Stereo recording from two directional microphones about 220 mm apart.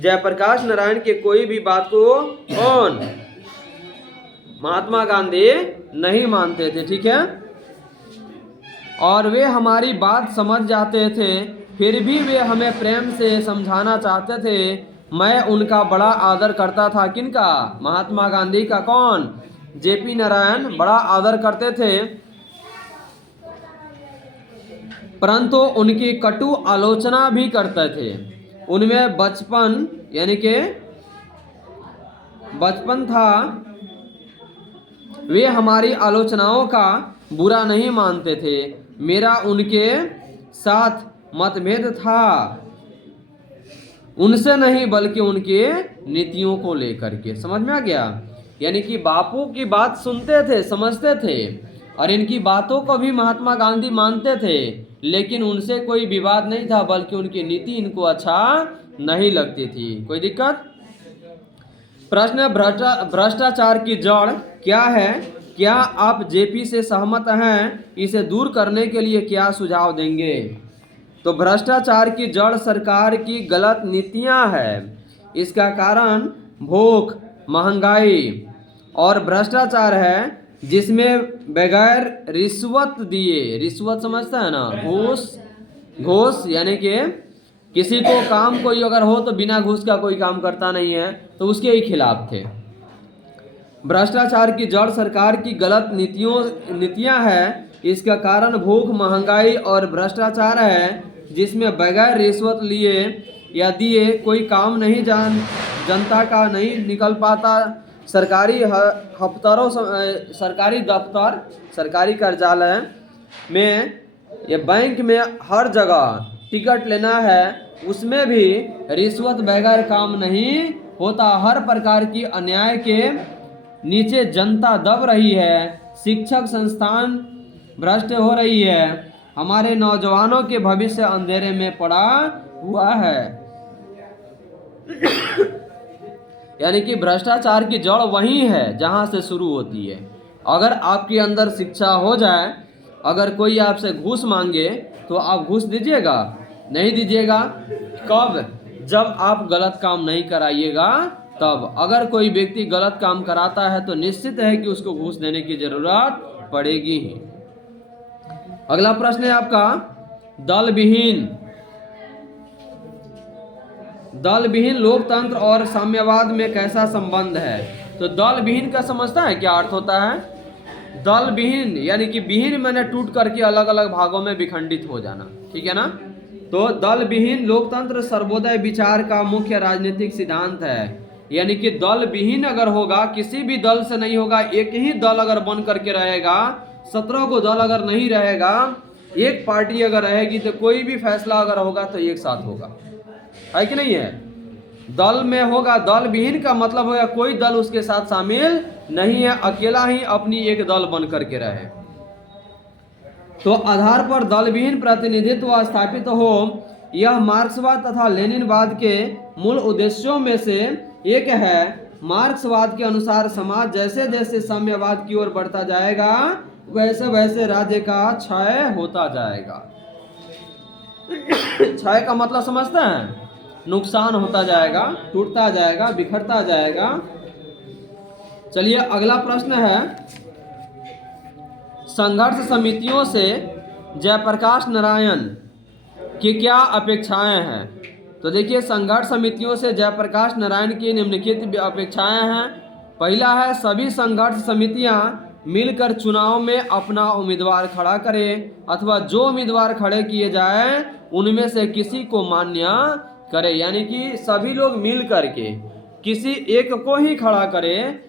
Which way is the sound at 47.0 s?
25° left (ahead or behind).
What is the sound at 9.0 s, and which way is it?
Speech, 20° left (ahead or behind).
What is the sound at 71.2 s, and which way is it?
A man's voice, 20° left (ahead or behind).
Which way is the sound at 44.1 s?
25° left (ahead or behind).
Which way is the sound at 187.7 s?
25° left (ahead or behind).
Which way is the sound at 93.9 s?
20° left (ahead or behind).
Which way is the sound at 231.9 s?
20° left (ahead or behind).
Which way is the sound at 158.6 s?
25° left (ahead or behind).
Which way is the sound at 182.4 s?
20° left (ahead or behind).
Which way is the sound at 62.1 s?
20° left (ahead or behind).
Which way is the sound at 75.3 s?
25° left (ahead or behind).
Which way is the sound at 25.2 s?
25° left (ahead or behind).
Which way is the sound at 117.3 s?
20° left (ahead or behind).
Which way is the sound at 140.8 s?
20° left (ahead or behind).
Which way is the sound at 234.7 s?
25° left (ahead or behind).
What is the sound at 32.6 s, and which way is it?
Speech, 25° left (ahead or behind).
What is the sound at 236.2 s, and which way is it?
A man's voice, 25° left (ahead or behind).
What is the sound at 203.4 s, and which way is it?
A man's voice, 25° left (ahead or behind).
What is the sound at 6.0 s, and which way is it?
Speech, 10° left (ahead or behind).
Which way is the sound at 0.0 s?
5° left (ahead or behind).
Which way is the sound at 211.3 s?
25° left (ahead or behind).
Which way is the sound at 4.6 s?
Centre (ahead or behind).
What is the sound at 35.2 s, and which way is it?
Speech, 20° left (ahead or behind).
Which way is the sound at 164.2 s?
25° left (ahead or behind).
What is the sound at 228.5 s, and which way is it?
Speech, 25° left (ahead or behind).